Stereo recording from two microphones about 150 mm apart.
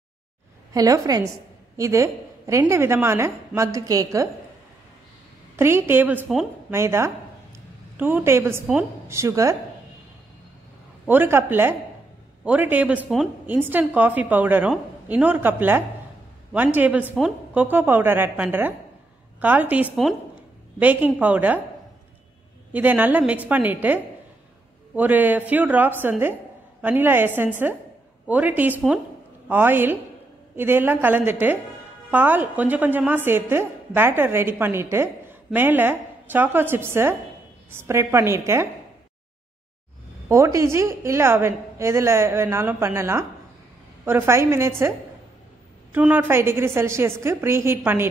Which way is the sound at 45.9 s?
10° right (ahead or behind).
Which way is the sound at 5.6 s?
15° right (ahead or behind).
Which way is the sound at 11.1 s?
15° right (ahead or behind).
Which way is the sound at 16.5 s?
10° right (ahead or behind).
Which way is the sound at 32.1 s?
10° right (ahead or behind).